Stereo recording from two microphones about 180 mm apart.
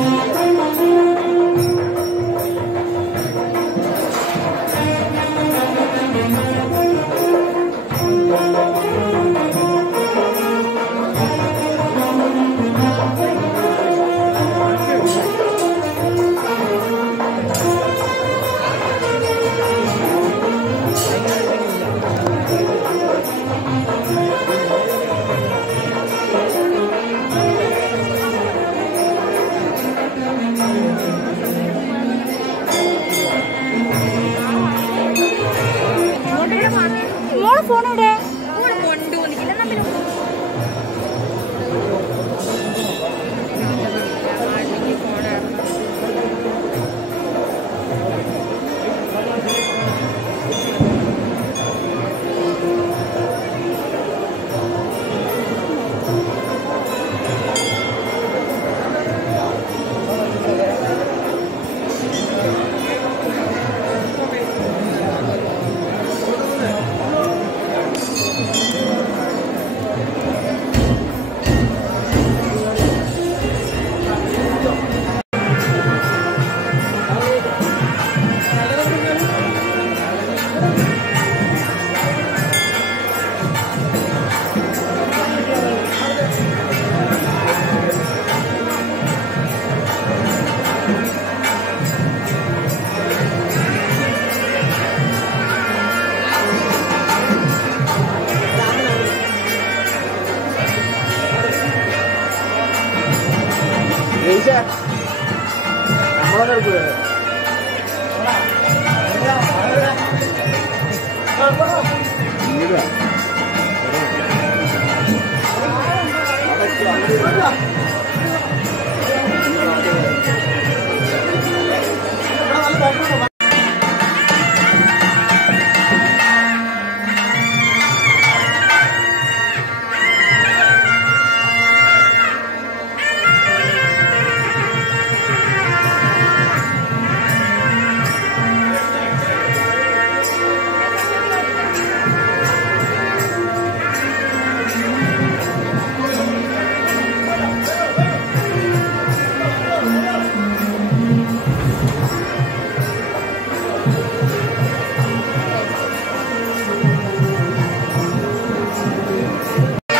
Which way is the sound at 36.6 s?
50° left (ahead or behind).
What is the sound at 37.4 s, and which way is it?
Children playing, centre (ahead or behind).